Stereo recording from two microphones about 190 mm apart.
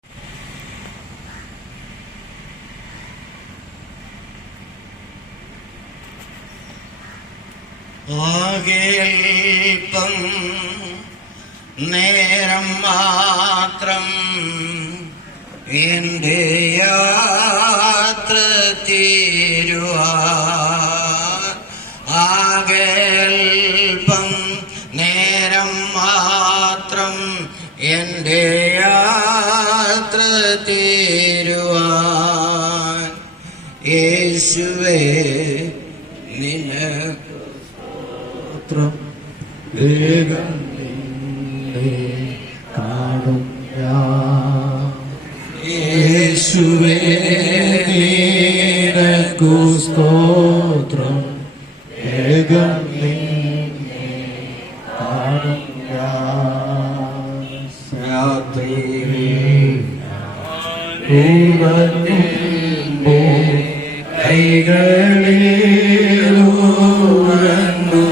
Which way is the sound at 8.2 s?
90° left.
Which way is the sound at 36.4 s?
35° right (ahead or behind).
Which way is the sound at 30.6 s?
20° right (ahead or behind).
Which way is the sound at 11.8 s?
90° left.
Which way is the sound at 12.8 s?
45° left (ahead or behind).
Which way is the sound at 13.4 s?
75° left (ahead or behind).